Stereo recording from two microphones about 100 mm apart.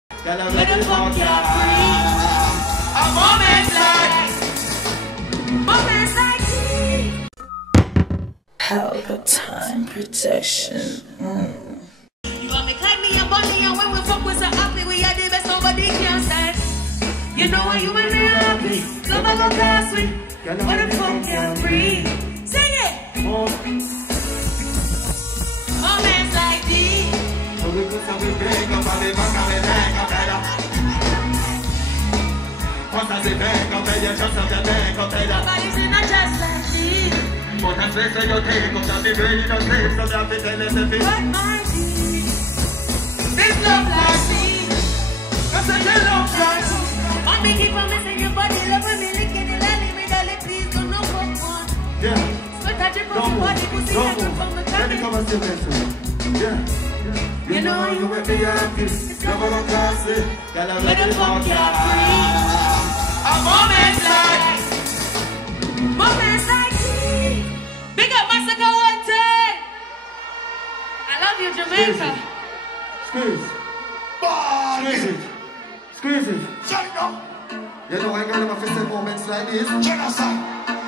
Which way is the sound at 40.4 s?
30° left (ahead or behind).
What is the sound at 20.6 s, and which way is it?
Music, 25° left (ahead or behind).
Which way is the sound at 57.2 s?
30° left (ahead or behind).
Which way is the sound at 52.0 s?
25° left (ahead or behind).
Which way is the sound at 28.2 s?
30° left (ahead or behind).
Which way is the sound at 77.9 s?
30° left (ahead or behind).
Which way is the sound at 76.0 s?
15° left (ahead or behind).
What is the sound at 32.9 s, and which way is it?
Music, 30° left (ahead or behind).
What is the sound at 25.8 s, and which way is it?
Music, 30° left (ahead or behind).